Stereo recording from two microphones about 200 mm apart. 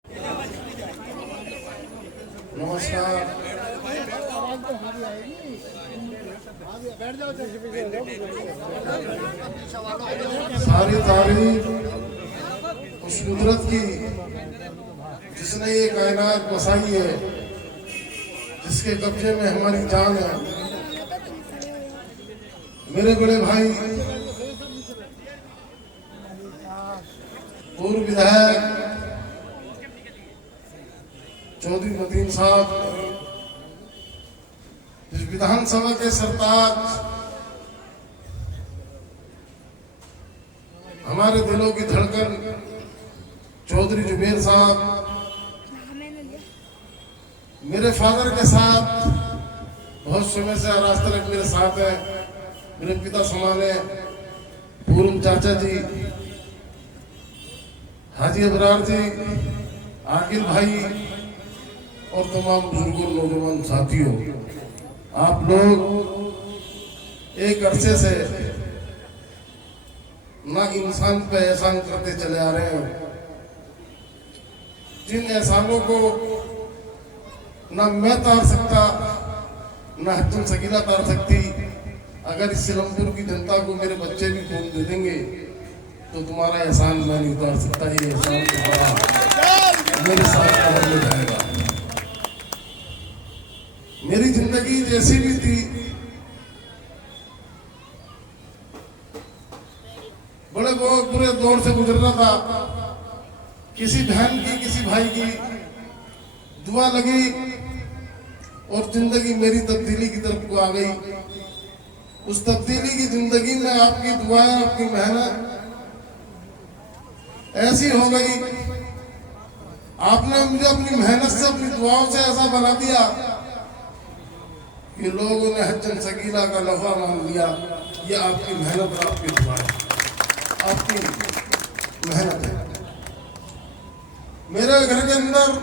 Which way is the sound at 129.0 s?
55° left (ahead or behind).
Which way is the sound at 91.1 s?
35° left (ahead or behind).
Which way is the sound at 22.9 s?
55° right (ahead or behind).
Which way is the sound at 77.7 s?
55° right (ahead or behind).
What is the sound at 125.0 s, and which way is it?
A man's voice, 55° right (ahead or behind).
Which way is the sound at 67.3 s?
55° right (ahead or behind).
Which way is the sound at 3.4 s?
50° right (ahead or behind).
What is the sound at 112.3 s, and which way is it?
A man's voice, 55° right (ahead or behind).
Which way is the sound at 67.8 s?
55° right (ahead or behind).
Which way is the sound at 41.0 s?
55° right (ahead or behind).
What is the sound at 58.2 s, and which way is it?
A man's voice, 55° right (ahead or behind).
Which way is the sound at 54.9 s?
55° right (ahead or behind).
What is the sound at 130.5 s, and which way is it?
Speech, 55° left (ahead or behind).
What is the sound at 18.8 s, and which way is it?
A man's voice, 55° right (ahead or behind).